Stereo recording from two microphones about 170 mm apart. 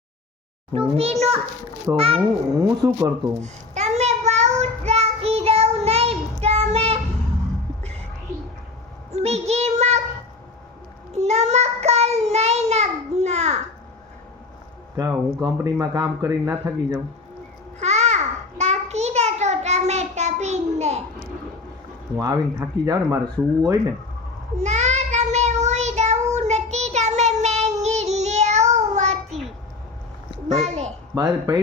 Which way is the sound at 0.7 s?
35° right (ahead or behind).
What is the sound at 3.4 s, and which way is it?
Child singing, 40° right (ahead or behind).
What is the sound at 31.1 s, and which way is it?
Speech, 25° right (ahead or behind).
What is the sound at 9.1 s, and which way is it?
Child singing, 40° right (ahead or behind).